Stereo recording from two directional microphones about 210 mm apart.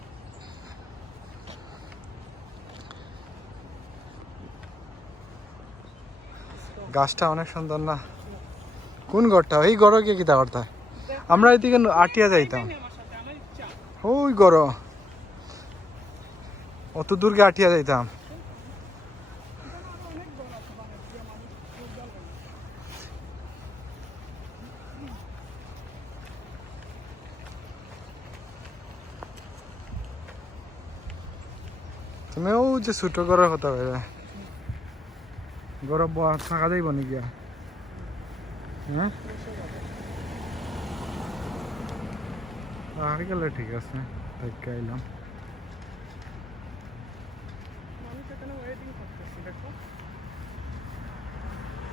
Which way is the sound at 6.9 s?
15° right (ahead or behind).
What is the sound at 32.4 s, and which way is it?
Speech, 15° right (ahead or behind).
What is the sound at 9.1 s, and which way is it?
Speech, 15° right (ahead or behind).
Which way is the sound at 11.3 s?
5° right (ahead or behind).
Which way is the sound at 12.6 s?
50° right (ahead or behind).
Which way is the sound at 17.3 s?
10° right (ahead or behind).